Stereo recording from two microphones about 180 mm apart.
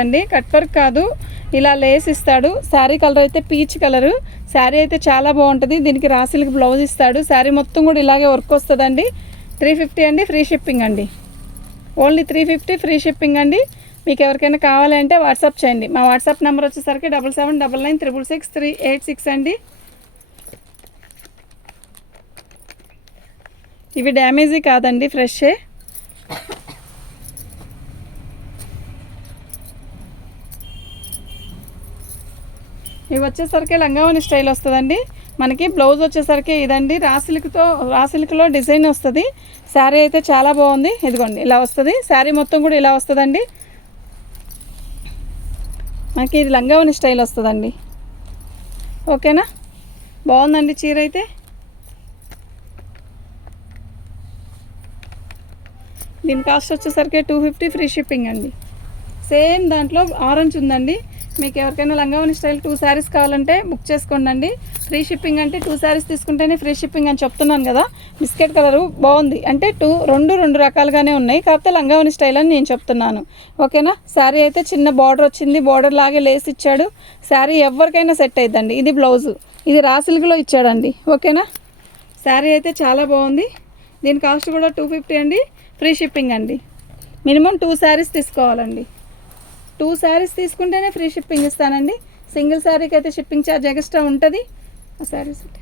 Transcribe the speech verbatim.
అండి, cut work కాదు, ఇలా లేస్ ఇస్తాడు. శారీ కలర్ అయితే పీచ్ కలరు. శారీ అయితే చాలా బాగుంటుంది. దీనికి రాసిల్కి బ్లౌజ్ ఇస్తాడు. శారీ మొత్తం కూడా ఇలాగే వర్క్ వస్తుందండి. త్రీ ఫిఫ్టీ అండి, ఫ్రీ షిప్పింగ్ అండి. Only three fifty free shipping అండి. మీకు ఎవరికైనా కావాలంటే వాట్సాప్ చేయండి. మా వాట్సాప్ నెంబర్ వచ్చేసరికి double seven double nine triple six three eight six అండి. ఇవి డ్యామేజీ కాదండి, ఫ్రెషే. ఇవి వచ్చేసరికి లంగావని స్టైల్ వస్తుందండి. మనకి బ్లౌజ్ వచ్చేసరికి ఇదండి, రాసిల్క్తో రాసిల్క్లో డిజైన్ వస్తుంది. శారీ అయితే చాలా బాగుంది. ఇదిగోండి ఇలా వస్తుంది. శారీ మొత్తం కూడా ఇలా వస్తుందండి. మనకి ఇది లంగావని స్టైల్ వస్తుందండి. ఓకేనా, బాగుందండి చీర అయితే. దీని కాస్ట్ వచ్చేసరికి టూ ఫిఫ్టీ ఫ్రీ షిప్పింగ్ అండి. సేమ్ దాంట్లో ఆరెంజ్ ఉందండి. మీకు ఎవరికైనా లంగావని స్టైల్ టూ శారీస్ కావాలంటే బుక్ చేసుకోండి. ఫ్రీ షిప్పింగ్ అంటే టూ శారీస్ తీసుకుంటేనే ఫ్రీ షిప్పింగ్ అని చెప్తున్నాను కదా. బిస్కెట్ కలరు బాగుంది అంటే టూ రెండు రెండు రకాలుగానే ఉన్నాయి, కాకపోతే లంగావని స్టైల్ అని నేను చెప్తున్నాను. ఓకేనా, శారీ అయితే చిన్న బార్డర్ వచ్చింది. బార్డర్ లాగే లేస్ ఇచ్చాడు. శారీ ఎవరికైనా సెట్ అవుతుందండి. ఇది బ్లౌజు, ఇది రాసిల్క్లో ఇచ్చాడండి. ఓకేనా, శారీ అయితే చాలా బాగుంది. దీని కాస్ట్ కూడా టూ ఫిఫ్టీ అండి, ఫ్రీ షిప్పింగ్ అండి. మినిమం టూ శారీస్ తీసుకోవాలండి. టూ శారీస్ తీసుకుంటేనే ఫ్రీ షిప్పింగ్ ఇస్తానండి. సింగిల్ శారీకి అయితే షిప్పింగ్ ఛార్జ్ ఎక్స్ట్రా ఉంటుంది. ఆ శారీస్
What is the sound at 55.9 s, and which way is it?
Speech, 45° left (ahead or behind).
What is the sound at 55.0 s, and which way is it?
Vehicle, 65° left (ahead or behind).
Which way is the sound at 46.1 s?
35° left (ahead or behind).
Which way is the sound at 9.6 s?
45° left (ahead or behind).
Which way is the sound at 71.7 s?
35° left (ahead or behind).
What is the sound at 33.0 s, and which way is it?
Speech, 55° left (ahead or behind).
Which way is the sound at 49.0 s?
35° left (ahead or behind).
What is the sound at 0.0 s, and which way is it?
Speech, 45° left (ahead or behind).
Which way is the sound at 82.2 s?
45° left (ahead or behind).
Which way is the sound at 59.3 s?
50° left (ahead or behind).